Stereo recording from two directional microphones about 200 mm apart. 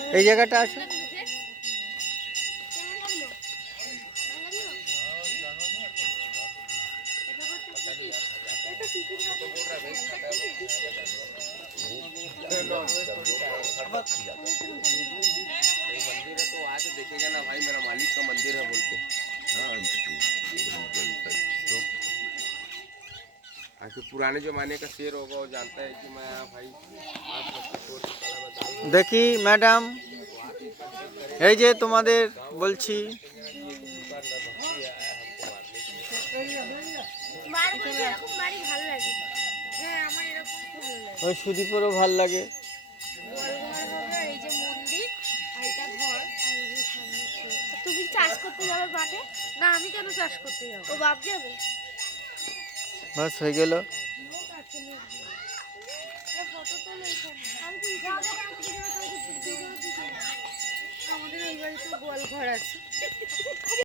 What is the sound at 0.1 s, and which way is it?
Speech, 5° right (ahead or behind).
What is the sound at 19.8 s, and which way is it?
Speech, 70° left (ahead or behind).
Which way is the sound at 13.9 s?
40° left (ahead or behind).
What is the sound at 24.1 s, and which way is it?
Speech, 65° right (ahead or behind).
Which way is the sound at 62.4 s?
60° right (ahead or behind).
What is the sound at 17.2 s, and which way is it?
Speech, 65° right (ahead or behind).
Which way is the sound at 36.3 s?
50° right (ahead or behind).